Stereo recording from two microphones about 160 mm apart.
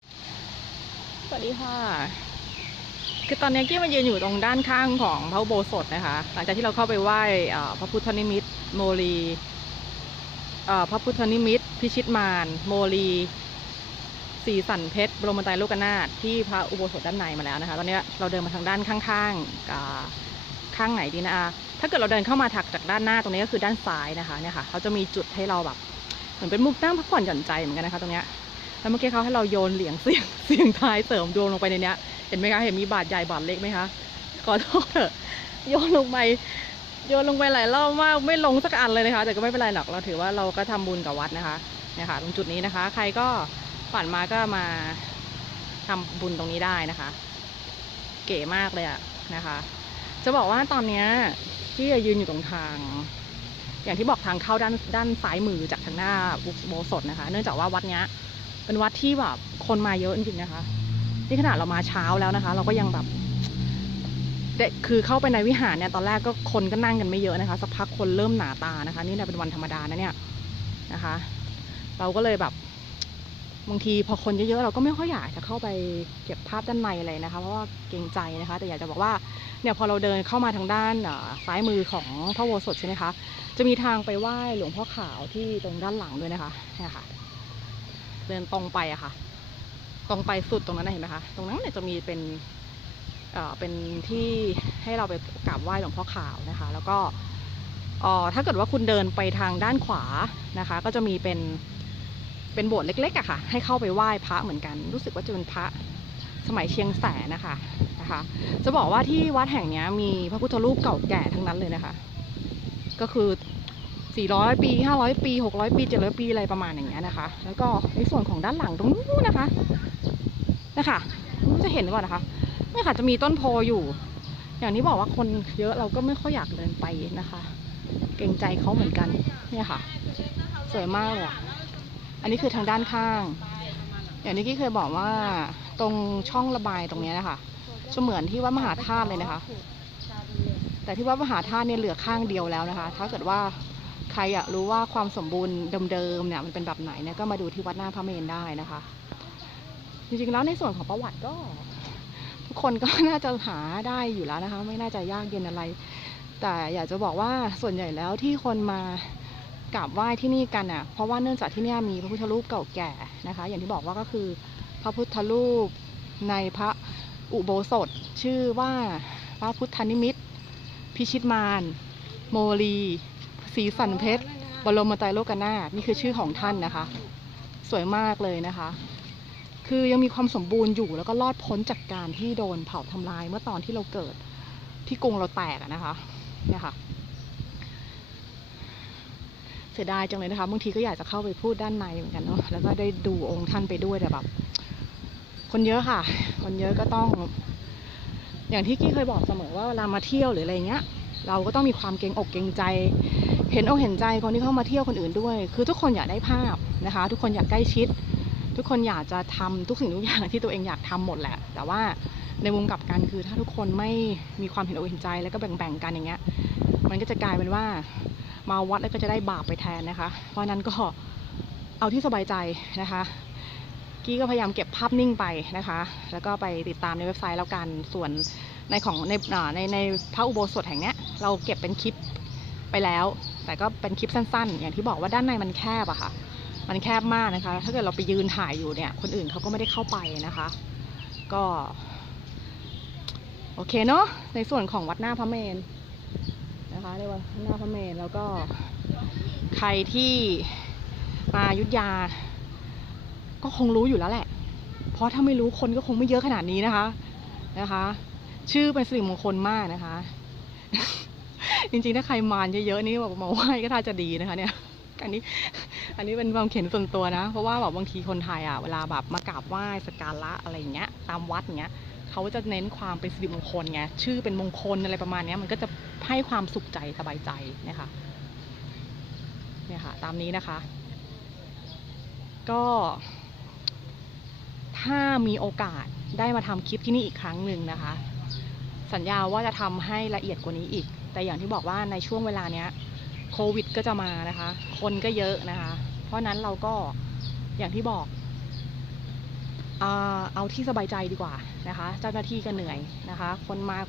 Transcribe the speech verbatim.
สวัสดีค่ะคือตอนนี้กี้มายืนอยู่ตรงด้านข้างของพระอุโบสถนะคะหลังจากที่เราเข้าไปไหว้พระพุทธนิมิตโมลีพระพุทธนิมิตพิชิตมารโมลีสีสันเพชรบรมไตรโลกนาถที่พระอุโบสถด้านในมาแล้วนะคะตอนนี้เราเดินมาทางด้านข้างๆข้างไหนดีนะถ้าเกิดเราเดินเข้ามาถักจากด้านหน้าตรงนี้ก็คือด้านซ้ายนะคะเนี่ยค่ะเขาจะมีจุดให้เราแบบเหมือนเป็นมุมนั่งพักผ่อนหย่อนใจเหมือนกันนะคะตรงนี้แล้วเมื่อกี้เขาให้เราโยนเหรียญเสี่ยงเสี่ยงทายเสริมดวงลงไปในนี้เห็นไหมคะเห็นมีบาทใหญ่บาทเล็กไหมคะขอโทษเถอะโยนลงไปโยนลงไปหลายรอบมากไม่ลงสักอันเลยนะคะแต่ก็ไม่เป็นไรหรอกเราถือว่าเราก็ทำบุญกับวัดนะคะเนี่ยค่ะตรงจุดนี้นะคะใครก็ผ่านมาก็มาทำบุญตรงนี้ได้นะคะเก๋มากเลยอะนะคะจะบอกว่าตอนนี้ที่ยืนอยู่ตรงทางอย่างที่บอกทางเข้าด้านด้านซ้ายมือจากทางหน้าอุโบสถนะคะเนื่องจากว่าวัดเนี้ยเป็นวัดที่แบบคนมาเยอะจริงๆนะคะนี่ขนาดเรามาเช้าแล้วนะคะเราก็ยังแบบเด็กคือเข้าไปในวิหารเนี่ยตอนแรกก็คนก็นั่งกันไม่เยอะนะคะสักพักคนเริ่มหนาตานะคะนี่เป็นวันธรรมดานะเนี่ยนะคะเราก็เลยแบบบางทีพอคนเยอะๆเราก็ไม่ค่อยอยากจะเข้าไปเก็บภาพด้านในอะไรนะคะเพราะว่าเกรงใจนะคะแต่อยากจะบอกว่าเนี่ยพอเราเดินเข้ามาทางด้านซ้ายมือของพระอุโบสถใช่ไหมคะจะมีทางไปไหว้หลวงพ่อขาวที่ตรงด้านหลังด้วยนะคะเนี่ยค่ะเดินตรงไปอะค่ะตรงไปสุดตรงนั้นเห็นไหมคะตรงนั้นเนี่ยจะมีเป็นเอ่อเป็นที่ให้เราไปกราบไหว้หลวงพ่อขาวนะคะแล้วก็เอ่อถ้าเกิดว่าคุณเดินไปทางด้านขวานะคะก็จะมีเป็นเป็นโบสถ์เล็กๆอะค่ะให้เข้าไปไหว้พระเหมือนกันรู้สึกว่าจะเป็นพระสมัยเชียงแสนนะคะนะคะจะบอกว่าที่วัดแห่งนี้มีพระพุทธรูปเก่าแก่ทั้งนั้นเลยนะคะก็คือสี่ร้อยปีห้าร้อยปีหกร้อยปีเจ็ดร้อยปีอะไรประมาณอย่างเงี้ยนะคะแล้วก็ในส่วนของด้านหลังตรงนู้นนะคะนะคะจะเห็นก่อนนะคะนี่ค่ะจะมีต้นโพอยู่อย่างนี้บอกว่าคนเยอะเราก็ไม่ค่อยอยากเดินไปนะคะเกรงใจเขาเหมือนกันเนี่ยค่ะสวยมากเลยอ่ะอันนี้คือทางด้านข้างอย่างที่กี้เคยบอกว่าตรงช่องระบายตรงนี้นะคะจะเหมือนที่วัดมหาธาตุเลยนะคะแต่ที่วัดมหาธาตุเนี่ยเหลือข้างเดียวแล้วนะคะถ้าเกิดว่าใครอยากรู้ว่าความสมบูรณ์เดิมๆเนี่ยมันเป็นแบบไหนเนี่ยก็มาดูที่วัดหน้าพระเมรุได้นะคะจริงๆแล้วในส่วนของประวัติก็ทุกคนก็น่าจะหาได้อยู่แล้วนะคะไม่น่าจะยากเย็นอะไรแต่อยากจะบอกว่าส่วนใหญ่แล้วที่คนมากราบไหว้ที่นี่กันอ่ะเพราะว่าเนื่องจากที่นี่มีพระพุทธรูปเก่าแก่นะคะอย่างที่บอกว่าก็คือพระพุทธรูปในพระอุโบสถชื่อว่าพระพุทธนิมิต พิชิตมารโมลีศรีสันเพชรบรมไตรโลกนาถนี่คือชื่อของท่านนะคะสวยมากเลยนะคะคือยังมีความสมบูรณ์อยู่แล้วก็รอดพ้นจากการที่โดนเผาทำลายเมื่อตอนที่เราเกิดที่กรุงเราแตกนะคะเนี่ยค่ะเสียดายจังเลยนะคะบางทีก็อยากจะเข้าไปพูดด้านในเหมือนกันเนาะแล้วก็ได้ดูองค์ท่านไปด้วยแต่แบบคนเยอะค่ะคนเยอะก็ต้องอย่างที่กี้เคยบอกเสมอว่าเวลามาเที่ยวหรืออะไรเงี้ยเราก็ต้องมีความเกรงอกเกรงใจเห็นอกเห็นใจคนที่เข้ามาเที่ยวคนอื่นด้วยคือทุกคนอยากได้ภาพนะคะทุกคนอยากใกล้ชิดทุกคนอยากจะทำทุกสิ่งทุกอย่างที่ตัวเองอยากทำหมดแหละแต่ว่าในมุมกลับกันคือถ้าทุกคนไม่มีความเห็นอกเห็นใจแล้วก็แบ่งๆกันอย่างเงี้ยมันก็จะกลายเป็นว่ามาวัดแล้วก็จะได้บาปไปแทนนะคะเพราะนั้นก็เอาที่สบายใจนะคะกี้ก็พยายามเก็บภาพนิ่งไปนะคะแล้วก็ไปติดตามในเว็บไซต์แล้วกันส่วนในของในในในพระอุโบสถแห่งเนี้ยเราเก็บเป็นคลิปไปแล้วแต่ก็เป็นคลิปสั้นๆอย่างที่บอกว่าด้านในมันแคบอะค่ะมันแคบมากนะคะถ้าเกิดเราไปยืนถ่ายอยู่เนี่ยคนอื่นเขาก็ไม่ได้เข้าไปนะคะก็โอเคเนาะในส่วนของวัดหน้าพระเมรุนะคะเรียกว่าหน้าพระเมรุแล้วก็ใครที่มาอยุธยาก็คงรู้อยู่แล้วแหละเพราะถ้าไม่รู้คนก็คงไม่เยอะขนาดนี้นะคะนะคะชื่อเป็นสิริมงคลมากนะคะจริงๆถ้าใครมาเยอะๆนี่แบบมาไหว้ก็น่าจะดีนะคะเนี่ยอันนี้อันนี้เป็นความเห็นส่วนตัวนะเพราะว่าแบบบางทีคนไทยอ่ะเวลาแบบมากราบไหว้สักการะอะไรอย่างเงี้ยตามวัดอย่างเงี้ยเขาจะเน้นความเป็นสิริมงคลไงชื่อเป็นมงคลอะไรประมาณนี้มันก็จะให้ความสุขใจสบายใจนะคะเนี่ยค่ะตามนี้นะคะก็ถ้ามีโอกาสได้มาทำคลิปที่นี่อีกครั้งหนึ่งนะคะสัญญาว่าจะทำให้ละเอียดกว่านี้อีกแต่อย่างที่บอกว่าในช่วงเวลาเนี้ยโควิดก็จะมานะคะคนก็เยอะนะคะเพราะนั้นเราก็อย่างที่บอกเอาที่สบายใจดีกว่านะคะเจ้าหน้าที่ก็เหนื่อยนะคะคนมา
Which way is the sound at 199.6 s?
20° left (ahead or behind).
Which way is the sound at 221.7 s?
20° left (ahead or behind).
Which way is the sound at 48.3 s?
10° left (ahead or behind).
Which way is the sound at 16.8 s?
30° left (ahead or behind).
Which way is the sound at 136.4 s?
10° left (ahead or behind).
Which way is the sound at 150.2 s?
20° left (ahead or behind).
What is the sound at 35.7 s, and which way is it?
Speech, 10° right (ahead or behind).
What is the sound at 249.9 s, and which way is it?
A woman's voice, 40° right (ahead or behind).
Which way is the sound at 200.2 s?
Centre (ahead or behind).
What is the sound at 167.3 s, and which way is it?
Speech, 10° left (ahead or behind).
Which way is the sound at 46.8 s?
10° left (ahead or behind).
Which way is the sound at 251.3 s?
5° left (ahead or behind).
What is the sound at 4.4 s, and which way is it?
Speech, 10° left (ahead or behind).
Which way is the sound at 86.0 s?
10° left (ahead or behind).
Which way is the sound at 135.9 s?
20° left (ahead or behind).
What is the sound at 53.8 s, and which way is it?
Speech, 15° left (ahead or behind).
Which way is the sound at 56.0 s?
15° left (ahead or behind).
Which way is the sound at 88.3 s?
5° left (ahead or behind).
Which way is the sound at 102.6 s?
5° left (ahead or behind).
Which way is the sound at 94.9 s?
10° left (ahead or behind).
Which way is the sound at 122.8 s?
5° right (ahead or behind).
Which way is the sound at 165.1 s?
5° left (ahead or behind).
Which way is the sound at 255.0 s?
20° left (ahead or behind).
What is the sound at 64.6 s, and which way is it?
Speech, 15° left (ahead or behind).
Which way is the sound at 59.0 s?
15° left (ahead or behind).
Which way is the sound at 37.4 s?
5° left (ahead or behind).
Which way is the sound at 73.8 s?
15° left (ahead or behind).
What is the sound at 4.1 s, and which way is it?
Speech, 20° left (ahead or behind).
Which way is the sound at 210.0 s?
Centre (ahead or behind).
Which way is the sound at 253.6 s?
5° left (ahead or behind).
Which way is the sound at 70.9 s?
15° left (ahead or behind).